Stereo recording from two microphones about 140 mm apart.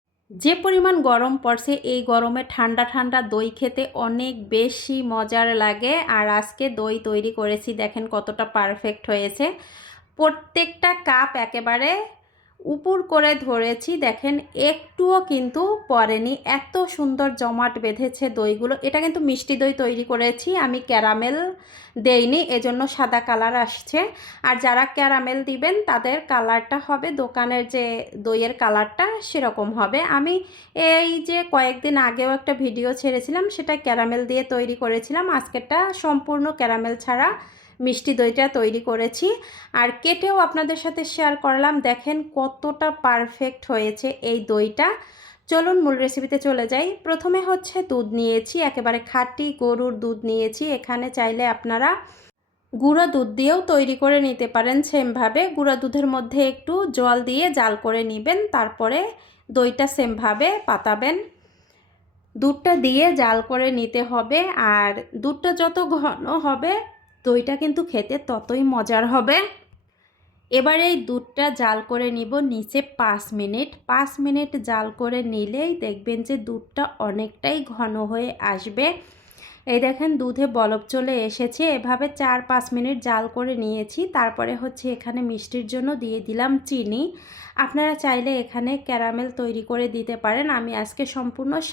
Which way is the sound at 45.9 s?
30° left (ahead or behind).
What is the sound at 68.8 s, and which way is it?
A woman's voice, 25° left (ahead or behind).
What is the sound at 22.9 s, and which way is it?
A woman's voice, 30° left (ahead or behind).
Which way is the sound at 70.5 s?
30° left (ahead or behind).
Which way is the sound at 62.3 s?
25° left (ahead or behind).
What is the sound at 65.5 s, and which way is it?
A woman's voice, 35° left (ahead or behind).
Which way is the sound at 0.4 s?
35° left (ahead or behind).